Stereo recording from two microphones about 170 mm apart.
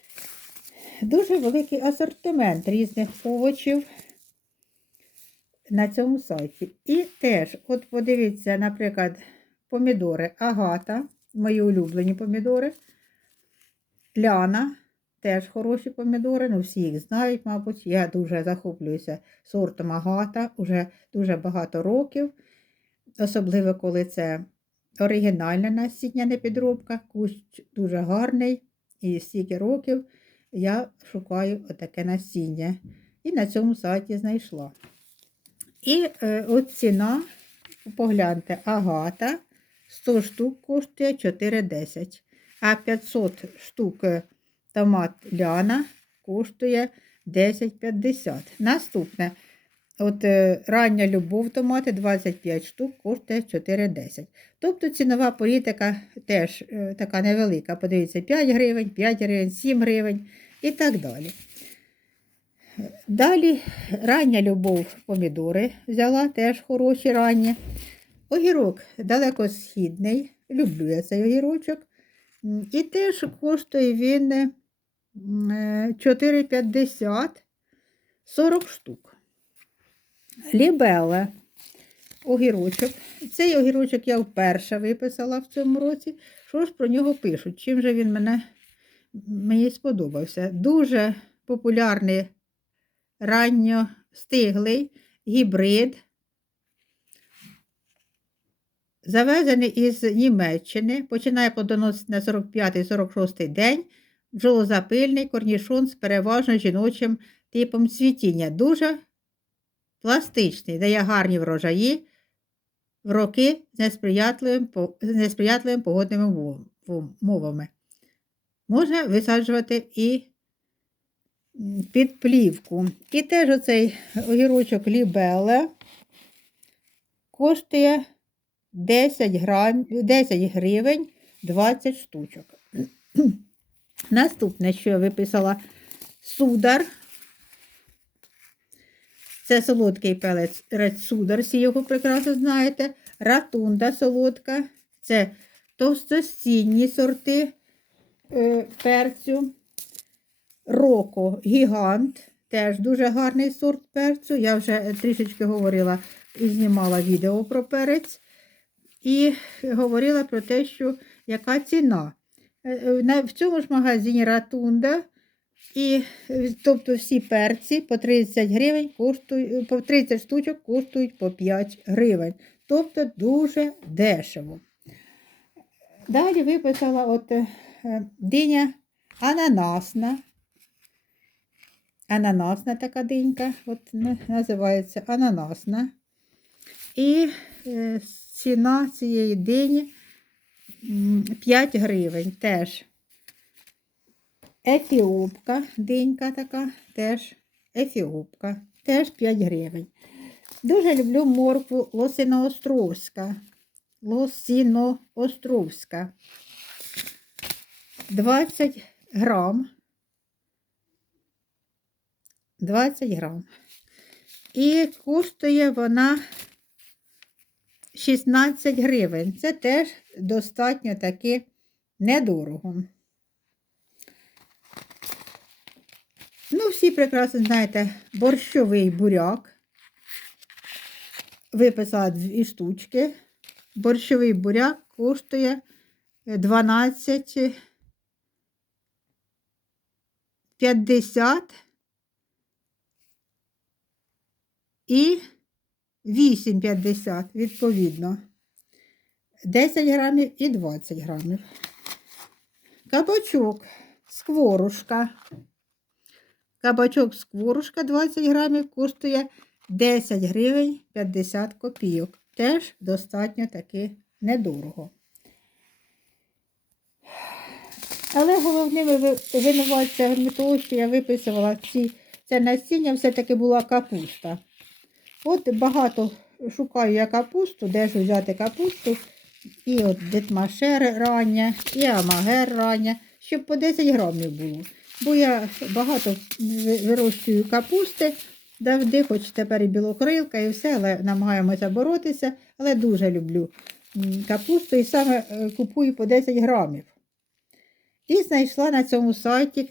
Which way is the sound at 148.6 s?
30° left (ahead or behind).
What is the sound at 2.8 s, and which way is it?
Stir, 40° right (ahead or behind).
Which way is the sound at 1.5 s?
15° left (ahead or behind).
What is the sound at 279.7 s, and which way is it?
Speech, 15° right (ahead or behind).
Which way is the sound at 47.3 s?
5° left (ahead or behind).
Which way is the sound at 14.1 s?
10° left (ahead or behind).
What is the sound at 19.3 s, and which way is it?
Speech, 60° right (ahead or behind).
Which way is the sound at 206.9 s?
90° right.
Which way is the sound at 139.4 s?
15° left (ahead or behind).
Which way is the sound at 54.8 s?
10° left (ahead or behind).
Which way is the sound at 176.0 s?
45° left (ahead or behind).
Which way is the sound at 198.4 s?
15° left (ahead or behind).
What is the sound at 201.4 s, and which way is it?
Speech, 15° left (ahead or behind).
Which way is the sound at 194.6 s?
40° left (ahead or behind).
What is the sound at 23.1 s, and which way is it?
Speech, 60° right (ahead or behind).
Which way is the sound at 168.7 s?
5° left (ahead or behind).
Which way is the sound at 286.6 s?
15° left (ahead or behind).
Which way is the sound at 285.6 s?
5° right (ahead or behind).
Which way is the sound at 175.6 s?
40° left (ahead or behind).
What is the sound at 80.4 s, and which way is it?
Speech, 10° left (ahead or behind).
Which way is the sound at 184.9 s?
50° right (ahead or behind).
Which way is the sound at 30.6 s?
55° right (ahead or behind).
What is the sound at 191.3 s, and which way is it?
Speech, 10° right (ahead or behind).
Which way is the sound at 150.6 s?
30° left (ahead or behind).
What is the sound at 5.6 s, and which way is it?
A woman's voice, 15° left (ahead or behind).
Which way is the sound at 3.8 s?
5° left (ahead or behind).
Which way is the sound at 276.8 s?
15° left (ahead or behind).